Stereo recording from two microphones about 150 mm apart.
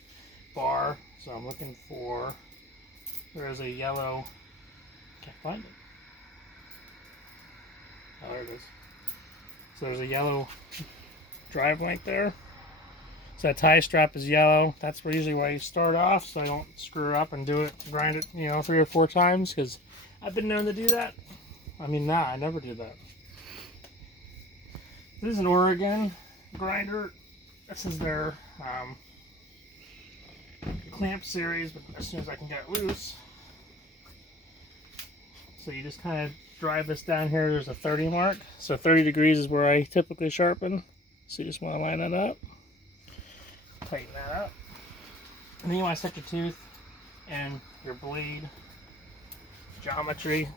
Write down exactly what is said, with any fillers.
bar. So I'm looking for, there is a yellow, can't find it. Oh, there it is. So there's a yellow drive link there. So that tie strap is yellow. That's usually why you start off, so I don't screw up and do it, grind it, you know, three or four times, because I've been known to do that. I mean, nah, I never did that. This is an Oregon grinder. This is their um, clamp series, but as soon as I can get it loose. So you just kind of drive this down here. There's a thirty mark. So thirty degrees is where I typically sharpen. So you just want to line that up. Tighten that up. And then you want to set your tooth and your blade geometry.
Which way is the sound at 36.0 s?
5° left (ahead or behind).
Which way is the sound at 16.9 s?
40° left (ahead or behind).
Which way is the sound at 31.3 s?
20° left (ahead or behind).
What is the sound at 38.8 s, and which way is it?
Speech, 55° left (ahead or behind).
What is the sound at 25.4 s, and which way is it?
Speech, 25° left (ahead or behind).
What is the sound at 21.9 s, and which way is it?
Speech, 20° left (ahead or behind).